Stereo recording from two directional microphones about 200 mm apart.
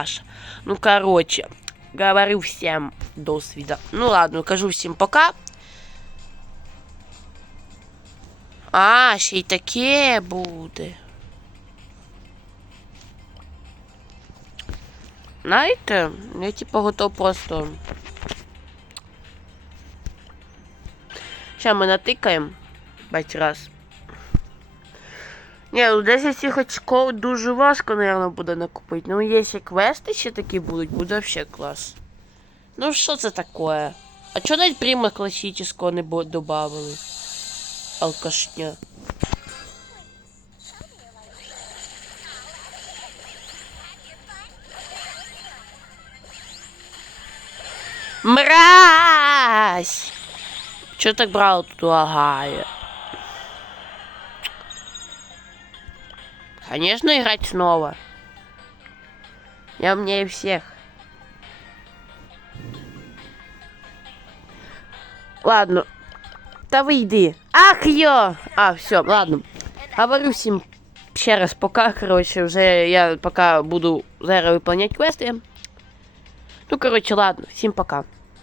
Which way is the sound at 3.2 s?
5° right (ahead or behind).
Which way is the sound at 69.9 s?
10° left (ahead or behind).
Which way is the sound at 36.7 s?
30° left (ahead or behind).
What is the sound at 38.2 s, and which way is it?
A woman's voice, 10° right (ahead or behind).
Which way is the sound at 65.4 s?
10° right (ahead or behind).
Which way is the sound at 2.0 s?
10° left (ahead or behind).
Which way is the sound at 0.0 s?
Centre (ahead or behind).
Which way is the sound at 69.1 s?
25° right (ahead or behind).